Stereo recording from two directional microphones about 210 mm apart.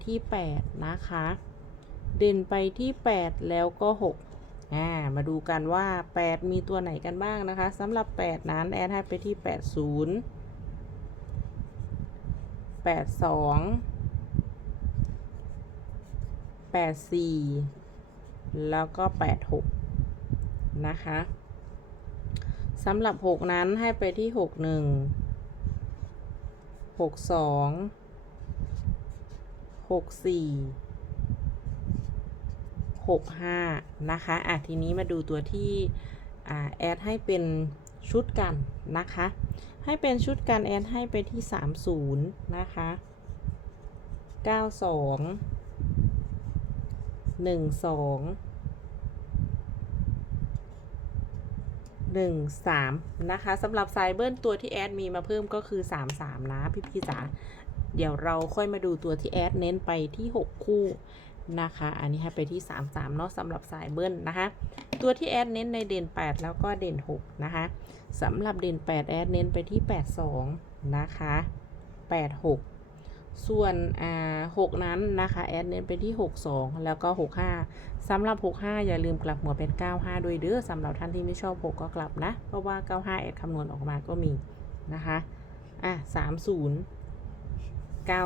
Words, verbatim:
ที่แปดนะคะเด่นไปที่แปดแล้วก็หกอ่ามาดูกันว่าแปดมีตัวไหนกันบ้างนะคะสำหรับแปดนั้นแอดให้ไปที่แปดศูนย์ แปดสอง แปดสี่แล้วก็แปดหกนะคะสำหรับหกนั้นให้ไปที่หกหนึ่ง หกสอง หกสี่ หกห้านะคะอ่ะทีนี้มาดูตัวที่อ่าแอดให้เป็นชุดกันนะคะให้เป็นชุดกันแอดให้ไปที่สามสิบนะคะเก้าสอง หนึ่งสอง หนึ่งสามนะคะสำหรับสายเบิ้ลตัวที่แอดมีมาเพิ่มก็คือสามสามนะพี่ๆจ๋าเดี๋ยวเราค่อยมาดูตัวที่แอดเน้นไปที่หกคู่นะคะอันนี้ให้ไปที่สามสามเนาะสำหรับสายเบิ้ลนะคะตัวที่แอดเน้นในเด่นแปดแล้วก็เด่นหกนะคะสำหรับเด่นแปดแอดเน้นไปที่แปดสองนะคะแปดหกส่วนอ่าหกนั้นนะคะแอดเน้นไปที่หกสองแล้วก็หกห้าสำหรับหกห้าอย่าลืมกลับหัวเป็นเก้าห้าด้วยเด้อสำหรับท่านที่ไม่ชอบหกก็กลับนะเพราะว่าเก้าห้าแอดคำนวณออกมาก็มีนะคะอ่ะสามสิบ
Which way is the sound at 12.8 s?
20° left (ahead or behind).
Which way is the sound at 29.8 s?
20° left (ahead or behind).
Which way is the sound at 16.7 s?
15° left (ahead or behind).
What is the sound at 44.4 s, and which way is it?
Speech, 25° left (ahead or behind).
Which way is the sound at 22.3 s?
20° left (ahead or behind).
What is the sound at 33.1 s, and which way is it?
A woman's voice, 15° left (ahead or behind).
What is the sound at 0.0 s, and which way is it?
Speech, 20° left (ahead or behind).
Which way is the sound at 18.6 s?
20° left (ahead or behind).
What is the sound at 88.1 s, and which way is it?
A woman's voice, 10° left (ahead or behind).